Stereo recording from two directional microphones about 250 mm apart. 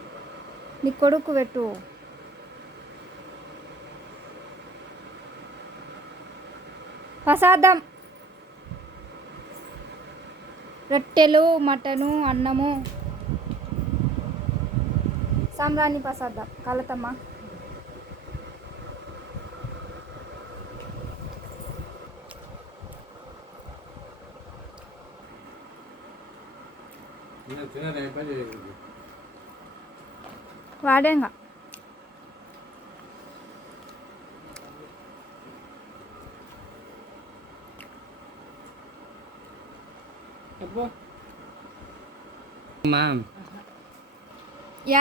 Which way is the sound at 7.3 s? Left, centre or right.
Centre.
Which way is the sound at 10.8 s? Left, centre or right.
Centre.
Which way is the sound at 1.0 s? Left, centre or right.
Centre.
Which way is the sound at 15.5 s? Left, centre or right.
Centre.